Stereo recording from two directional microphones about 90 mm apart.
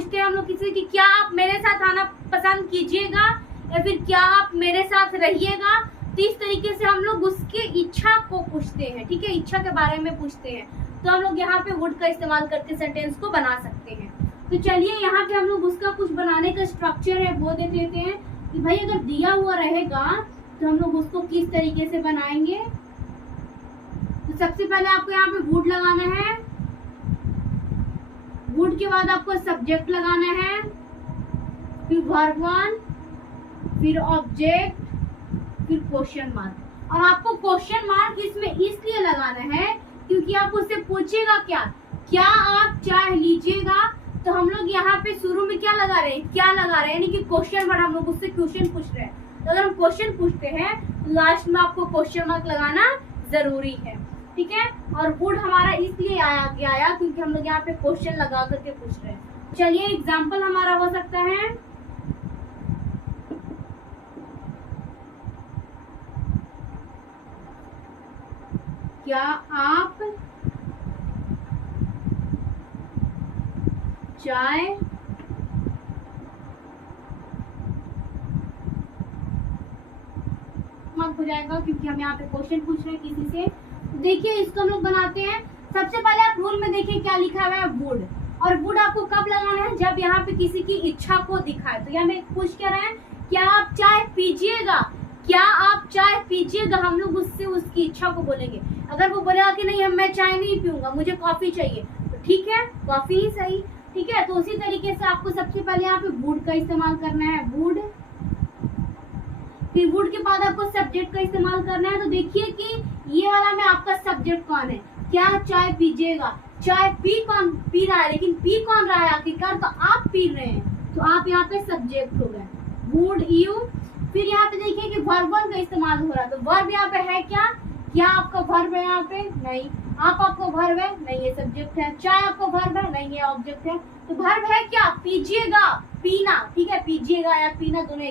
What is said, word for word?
हम लोग किसी की, क्या आप मेरे साथ आना पसंद कीजिएगा या फिर क्या आप मेरे साथ रहिएगा। तो इस तरीके से हम लोग उसके इच्छा को पूछते हैं, ठीक है, इच्छा के बारे में पूछते हैं। तो हम लोग यहाँ पे वुड का इस्तेमाल करके सेंटेंस को बना सकते हैं। तो चलिए यहाँ पे हम लोग उसका कुछ बनाने का स्ट्रक्चर है वो देख लेते हैं कि भाई अगर दिया हुआ रहेगा तो हम लोग उसको किस तरीके से बनाएंगे। तो सबसे पहले आपको यहाँ पे वुड लगाना है, वुड के बाद आपको सब्जेक्ट लगाना है, फिर वर्ब वन, फिर ऑब्जेक्ट, फिर क्वेश्चन मार्क। और आपको क्वेश्चन मार्क इसमें इसलिए लगाना है क्योंकि आप उससे पूछेगा क्या, क्या आप चाय लीजिएगा। तो हम लोग यहाँ पे शुरू में क्या लगा रहे हैं, क्या लगा रहे हैं, यानी कि क्वेश्चन वर्ड, हम लोग उससे क्वेश्चन पूछ रहे हैं। तो अगर हम क्वेश्चन पूछते हैं तो लास्ट में आपको क्वेश्चन मार्क लगाना जरूरी है, ठीक है। और वुड हमारा इसलिए आया आया क्योंकि हम लोग यहाँ पे क्वेश्चन लगा करके पूछ रहे हैं। चलिए एग्जाम्पल हमारा हो सकता है, क्या आप चाय मार्क हो जाएगा क्योंकि हम यहाँ पे क्वेश्चन पूछ रहे हैं किसी से। देखिए इसको हम लोग बनाते हैं। सबसे पहले आप रूल में देखिए क्या लिखा हुआ है, वुड। और वुड आपको कब लगाना है, जब यहाँ पे किसी की इच्छा को दिखाए। तो यहाँ में पूछ क्या रहे हैं, क्या आप चाय पीजिएगा, क्या आप चाय पीजिएगा। हम लोग उससे उसकी इच्छा को बोलेंगे। अगर वो बोलेगा कि नहीं हम मैं चाय नहीं पीऊंगा, मुझे कॉफी चाहिए, तो ठीक है कॉफी ही सही, ठीक है। तो उसी तरीके से आपको सबसे पहले यहाँ पे वुड का इस्तेमाल करना है, वुड। फिर वुड के बाद आपको सब्जेक्ट का इस्तेमाल करना है। तो देखिए कि ये वाला में आपका सब्जेक्ट कौन है, क्या चाय पीजिएगा। चाय पी कौन पी रहा है, लेकिन पी कौन रहा है आखिरकार, तो आप पी रहे हैं, तो आप यहाँ पे सब्जेक्ट हो गए, वुड यू। फिर यहाँ पे देखिए कि वर्ब वन का इस्तेमाल हो रहा है। तो वर्ब यहाँ पे है क्या, क्या आपका वर्ब है यहाँ पे, नहीं। आप आपको वर्ब है, नहीं, ये सब्जेक्ट है। चाय आपको वर्ब है, नहीं, ये ऑब्जेक्ट है। तो वर्ब है क्या, पीजिएगा, पीना, ठीक है, पीजिएगा या पीना दोनों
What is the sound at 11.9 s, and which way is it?
A woman's voice, 5° left (ahead or behind).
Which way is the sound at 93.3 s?
30° left (ahead or behind).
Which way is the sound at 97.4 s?
15° left (ahead or behind).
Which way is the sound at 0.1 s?
5° left (ahead or behind).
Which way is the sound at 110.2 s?
25° left (ahead or behind).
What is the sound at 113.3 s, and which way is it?
Speech, 20° left (ahead or behind).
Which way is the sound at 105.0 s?
35° left (ahead or behind).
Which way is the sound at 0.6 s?
5° left (ahead or behind).